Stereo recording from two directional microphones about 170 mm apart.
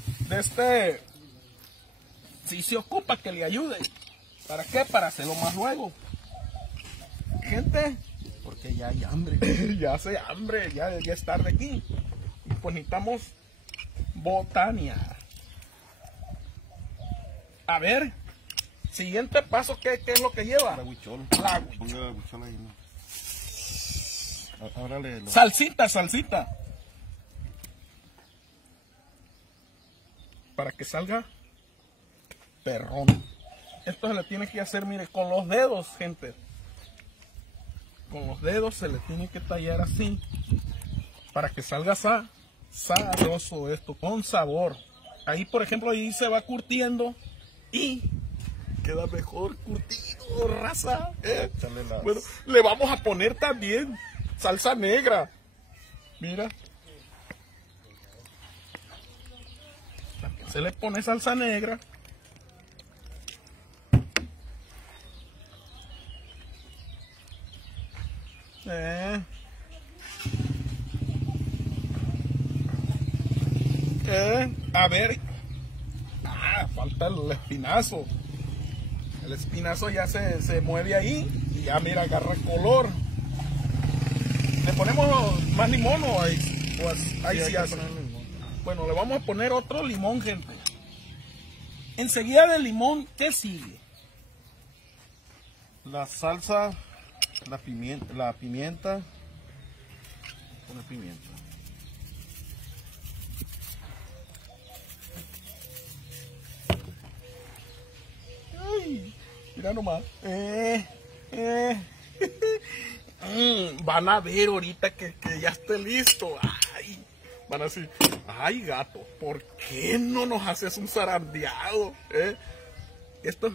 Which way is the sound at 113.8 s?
25° left (ahead or behind).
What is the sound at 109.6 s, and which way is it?
A man's voice, 20° left (ahead or behind).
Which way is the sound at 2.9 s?
20° left (ahead or behind).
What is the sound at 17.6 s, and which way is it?
Speech, 35° left (ahead or behind).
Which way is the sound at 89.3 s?
25° left (ahead or behind).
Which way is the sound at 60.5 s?
25° left (ahead or behind).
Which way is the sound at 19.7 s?
10° left (ahead or behind).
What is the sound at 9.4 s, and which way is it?
Speech, 20° left (ahead or behind).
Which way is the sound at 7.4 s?
20° left (ahead or behind).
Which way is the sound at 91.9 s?
40° left (ahead or behind).